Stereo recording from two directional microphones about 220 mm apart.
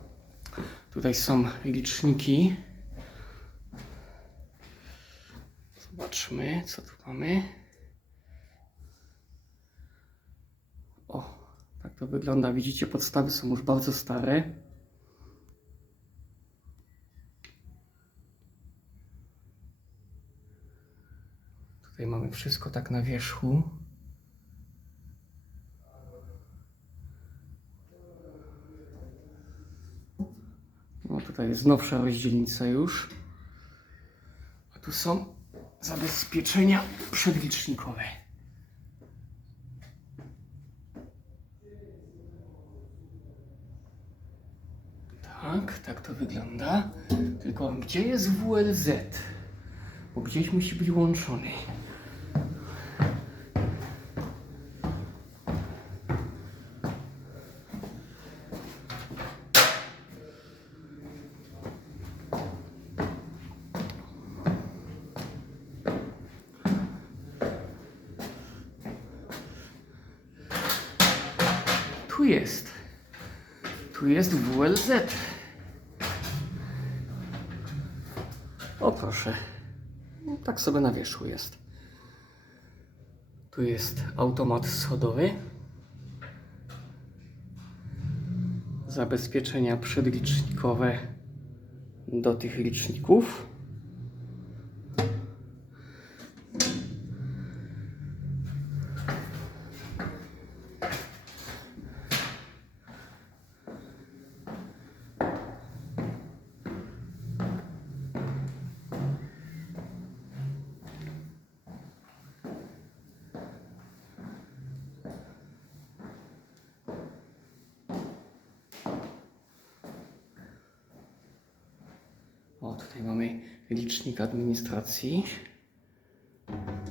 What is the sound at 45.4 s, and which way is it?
A man's voice, centre (ahead or behind).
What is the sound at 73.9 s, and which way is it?
Speech, centre (ahead or behind).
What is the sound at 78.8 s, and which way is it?
A man's voice, 10° right (ahead or behind).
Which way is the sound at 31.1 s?
10° right (ahead or behind).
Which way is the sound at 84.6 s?
Centre (ahead or behind).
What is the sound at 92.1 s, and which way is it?
Speech, 5° left (ahead or behind).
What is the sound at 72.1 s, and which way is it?
Speech, centre (ahead or behind).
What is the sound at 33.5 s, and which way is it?
Crow, 20° right (ahead or behind).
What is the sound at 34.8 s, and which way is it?
Speech, centre (ahead or behind).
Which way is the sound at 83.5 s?
Centre (ahead or behind).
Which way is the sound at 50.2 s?
10° right (ahead or behind).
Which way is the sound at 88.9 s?
5° left (ahead or behind).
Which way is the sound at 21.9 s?
Centre (ahead or behind).